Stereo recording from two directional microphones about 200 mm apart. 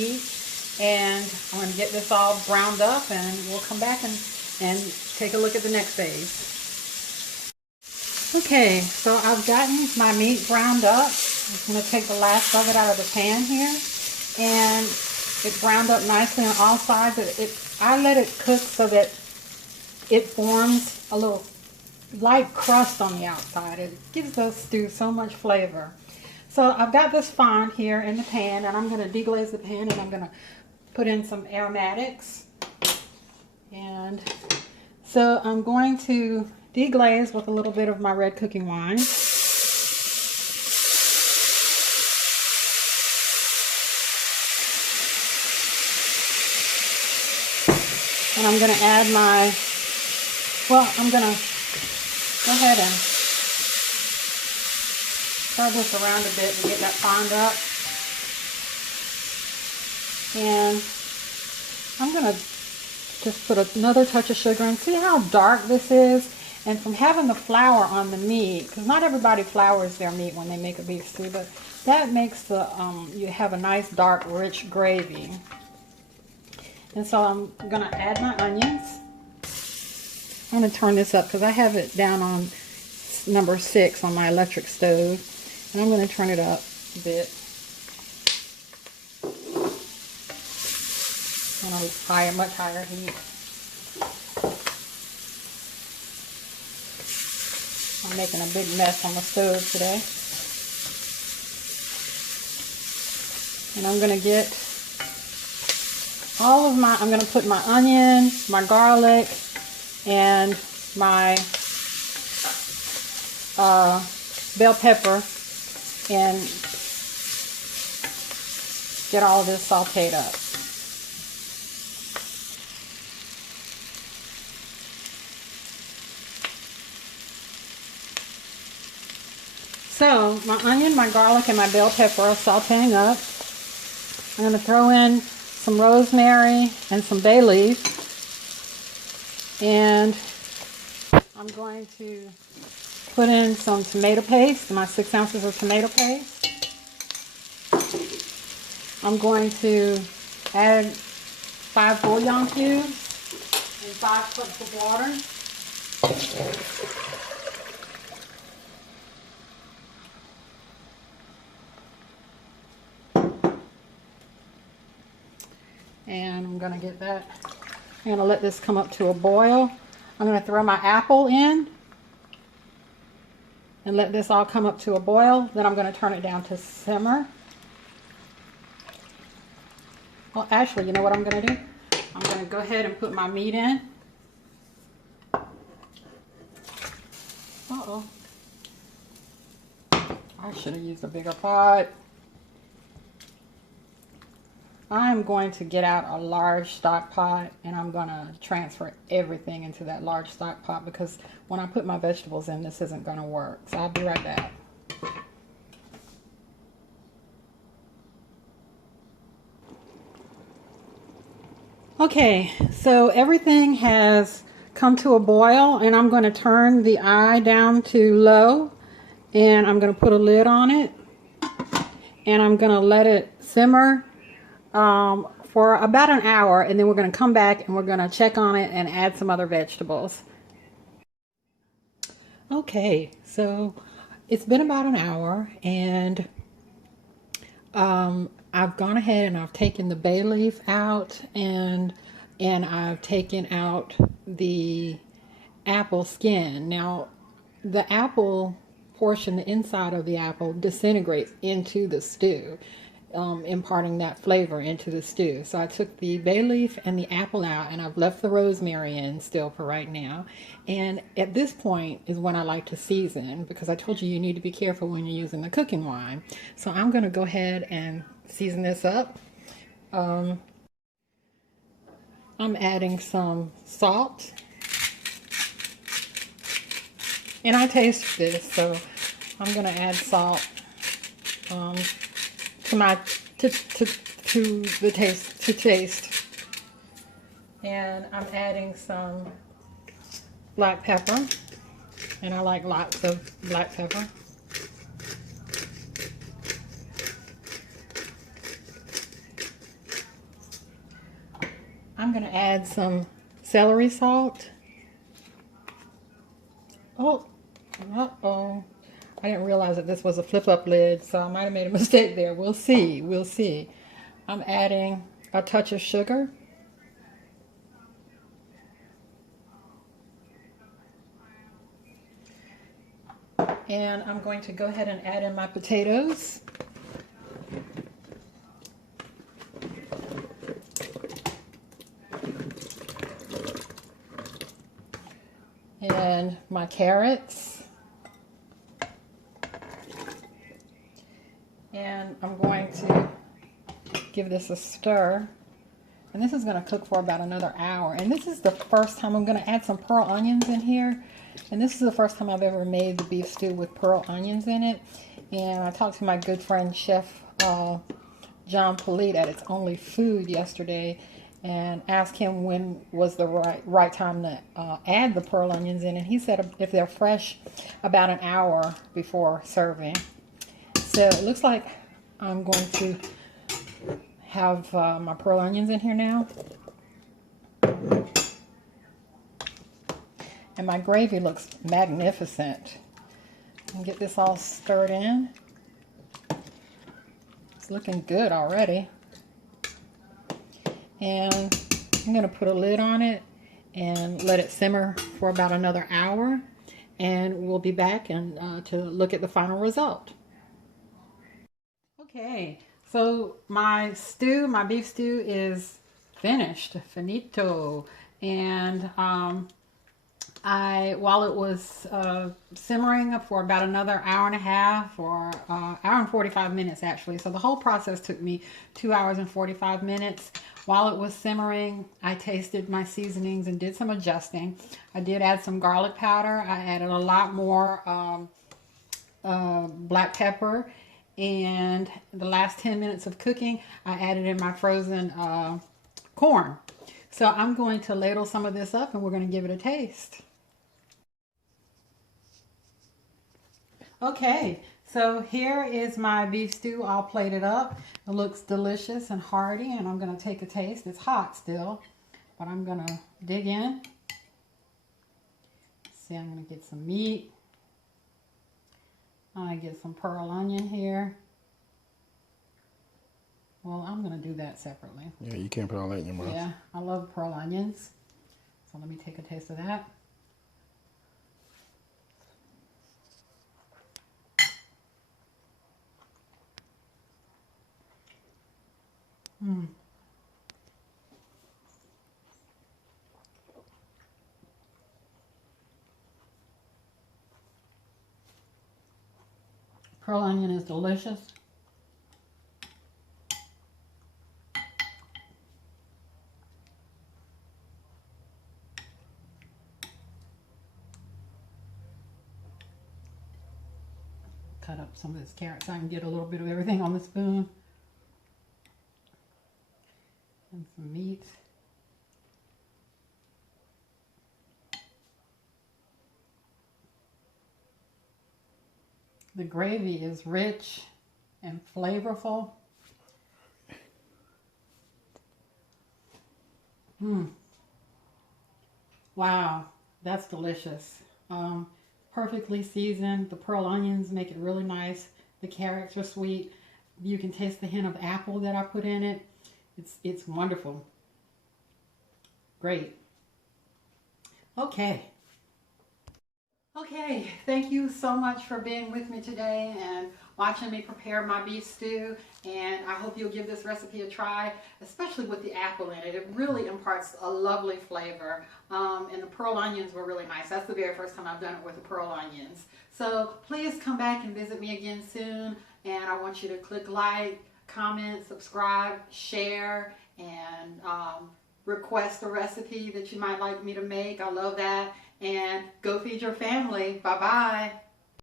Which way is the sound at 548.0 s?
Centre (ahead or behind).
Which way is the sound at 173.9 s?
35° right (ahead or behind).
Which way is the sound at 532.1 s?
30° right (ahead or behind).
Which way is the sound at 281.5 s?
45° right (ahead or behind).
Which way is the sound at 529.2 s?
35° right (ahead or behind).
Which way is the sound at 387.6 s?
40° right (ahead or behind).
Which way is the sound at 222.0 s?
25° right (ahead or behind).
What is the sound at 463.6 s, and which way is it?
Speech, 10° right (ahead or behind).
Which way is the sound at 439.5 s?
40° left (ahead or behind).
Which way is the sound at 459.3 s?
15° right (ahead or behind).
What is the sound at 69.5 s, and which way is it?
Speech, 35° right (ahead or behind).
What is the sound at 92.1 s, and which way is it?
Speech, 35° right (ahead or behind).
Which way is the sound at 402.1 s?
35° left (ahead or behind).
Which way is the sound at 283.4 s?
40° right (ahead or behind).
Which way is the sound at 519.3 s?
15° right (ahead or behind).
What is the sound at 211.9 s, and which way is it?
Speech, 25° right (ahead or behind).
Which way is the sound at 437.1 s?
35° left (ahead or behind).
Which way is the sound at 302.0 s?
45° right (ahead or behind).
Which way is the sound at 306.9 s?
45° right (ahead or behind).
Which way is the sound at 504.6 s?
10° right (ahead or behind).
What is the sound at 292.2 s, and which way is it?
Speech, 45° right (ahead or behind).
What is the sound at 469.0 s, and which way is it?
Speech, 10° right (ahead or behind).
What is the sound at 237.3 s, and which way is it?
A woman's voice, 35° right (ahead or behind).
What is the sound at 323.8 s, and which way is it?
Speech, 40° right (ahead or behind).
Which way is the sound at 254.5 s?
25° right (ahead or behind).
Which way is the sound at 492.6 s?
Centre (ahead or behind).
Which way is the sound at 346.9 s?
40° right (ahead or behind).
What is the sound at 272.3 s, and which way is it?
A woman's voice, 35° right (ahead or behind).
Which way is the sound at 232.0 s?
20° right (ahead or behind).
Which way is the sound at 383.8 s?
40° right (ahead or behind).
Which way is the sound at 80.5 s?
40° right (ahead or behind).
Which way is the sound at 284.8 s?
45° right (ahead or behind).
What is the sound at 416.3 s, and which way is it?
Speech, 40° left (ahead or behind).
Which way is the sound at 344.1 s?
40° right (ahead or behind).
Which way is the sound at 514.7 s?
Centre (ahead or behind).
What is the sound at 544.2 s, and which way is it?
Tick-tock, 35° right (ahead or behind).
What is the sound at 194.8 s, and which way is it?
Speech, 30° right (ahead or behind).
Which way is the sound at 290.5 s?
45° right (ahead or behind).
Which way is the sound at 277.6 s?
45° right (ahead or behind).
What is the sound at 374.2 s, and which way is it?
Speech, 35° right (ahead or behind).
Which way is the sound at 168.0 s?
35° right (ahead or behind).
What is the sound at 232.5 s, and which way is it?
Speech, 30° right (ahead or behind).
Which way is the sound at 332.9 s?
5° right (ahead or behind).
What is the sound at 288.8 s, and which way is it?
Speech, 45° right (ahead or behind).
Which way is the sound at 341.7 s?
45° right (ahead or behind).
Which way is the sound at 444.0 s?
25° right (ahead or behind).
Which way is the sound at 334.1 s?
10° right (ahead or behind).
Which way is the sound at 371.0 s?
40° right (ahead or behind).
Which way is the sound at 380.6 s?
40° right (ahead or behind).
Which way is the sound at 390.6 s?
40° right (ahead or behind).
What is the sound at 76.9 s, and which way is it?
Speech, 35° right (ahead or behind).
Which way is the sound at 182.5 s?
25° right (ahead or behind).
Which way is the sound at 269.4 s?
35° right (ahead or behind).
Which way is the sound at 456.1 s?
15° right (ahead or behind).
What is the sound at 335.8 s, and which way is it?
Speech, 45° right (ahead or behind).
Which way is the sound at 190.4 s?
30° right (ahead or behind).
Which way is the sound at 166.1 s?
40° right (ahead or behind).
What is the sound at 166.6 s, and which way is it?
Speech, 15° right (ahead or behind).